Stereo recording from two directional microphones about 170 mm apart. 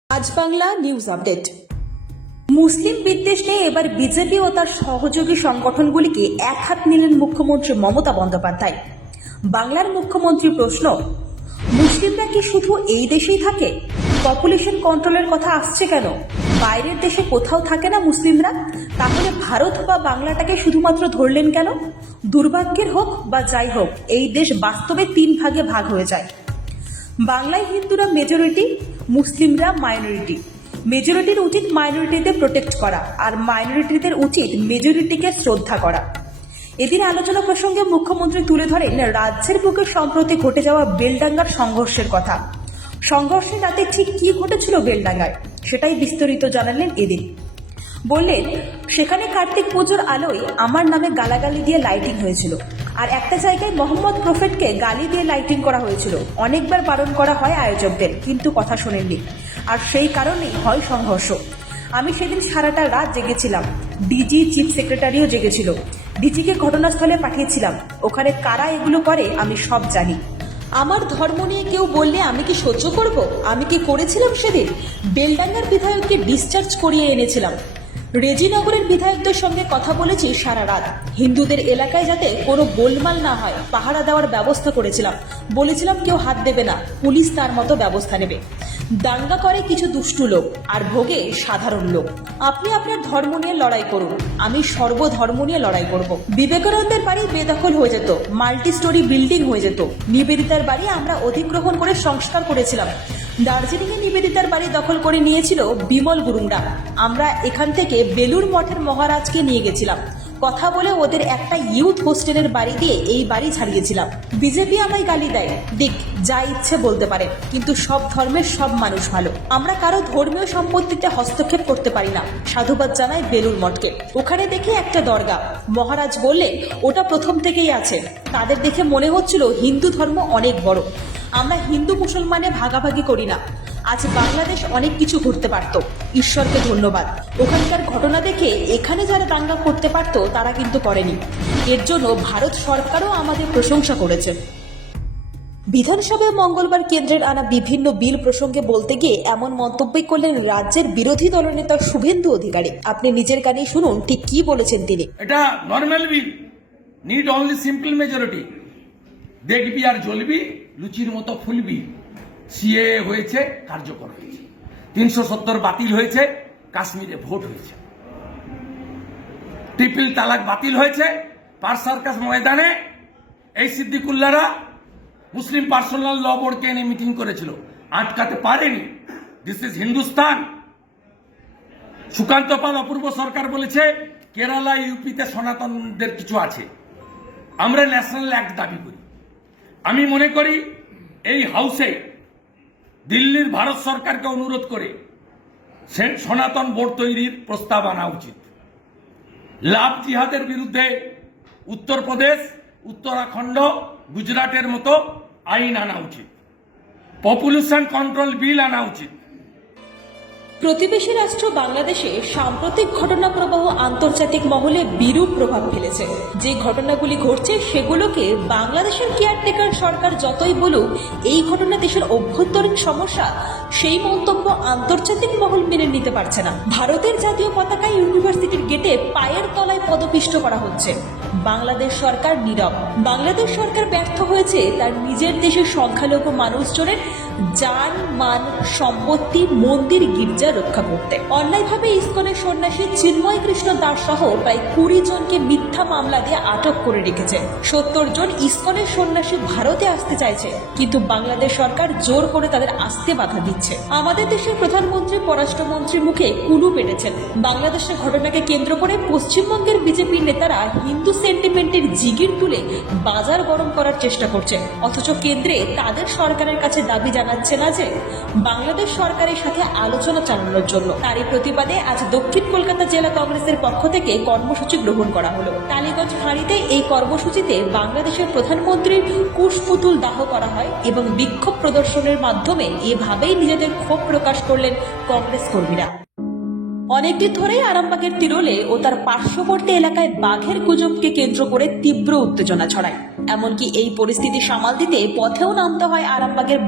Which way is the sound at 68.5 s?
15° right (ahead or behind).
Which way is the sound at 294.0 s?
25° right (ahead or behind).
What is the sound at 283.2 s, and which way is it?
Speech, 30° right (ahead or behind).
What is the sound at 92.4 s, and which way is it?
A woman's voice, 20° right (ahead or behind).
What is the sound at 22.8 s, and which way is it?
A man's voice, 15° right (ahead or behind).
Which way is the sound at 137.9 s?
25° right (ahead or behind).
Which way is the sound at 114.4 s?
20° right (ahead or behind).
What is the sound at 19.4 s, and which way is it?
A woman's voice, 15° right (ahead or behind).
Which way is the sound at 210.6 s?
30° right (ahead or behind).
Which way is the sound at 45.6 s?
15° right (ahead or behind).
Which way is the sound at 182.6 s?
25° right (ahead or behind).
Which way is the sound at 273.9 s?
30° right (ahead or behind).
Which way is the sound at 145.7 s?
30° right (ahead or behind).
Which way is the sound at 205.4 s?
30° right (ahead or behind).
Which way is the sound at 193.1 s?
25° right (ahead or behind).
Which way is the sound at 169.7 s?
25° right (ahead or behind).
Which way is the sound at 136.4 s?
Centre (ahead or behind).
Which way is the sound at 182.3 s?
25° right (ahead or behind).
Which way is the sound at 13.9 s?
Centre (ahead or behind).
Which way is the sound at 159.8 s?
25° right (ahead or behind).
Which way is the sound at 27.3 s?
15° right (ahead or behind).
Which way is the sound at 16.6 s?
15° right (ahead or behind).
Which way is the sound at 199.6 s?
30° right (ahead or behind).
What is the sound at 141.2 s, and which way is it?
Speech, centre (ahead or behind).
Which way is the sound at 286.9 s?
30° right (ahead or behind).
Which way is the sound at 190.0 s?
30° right (ahead or behind).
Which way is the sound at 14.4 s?
15° right (ahead or behind).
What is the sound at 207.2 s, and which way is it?
A woman's voice, 25° right (ahead or behind).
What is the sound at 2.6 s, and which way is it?
A woman's voice, 15° right (ahead or behind).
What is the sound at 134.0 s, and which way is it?
A woman's voice, centre (ahead or behind).